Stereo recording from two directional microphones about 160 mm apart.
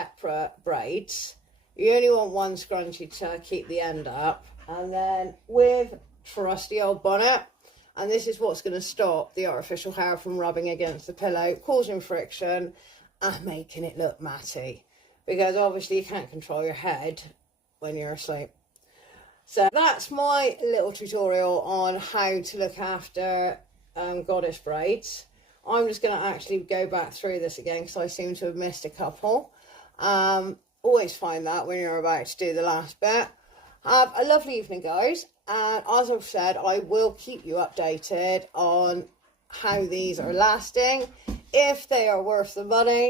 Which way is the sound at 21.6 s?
25° left (ahead or behind).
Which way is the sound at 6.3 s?
30° left (ahead or behind).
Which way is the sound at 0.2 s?
35° left (ahead or behind).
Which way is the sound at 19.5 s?
35° left (ahead or behind).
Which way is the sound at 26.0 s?
30° left (ahead or behind).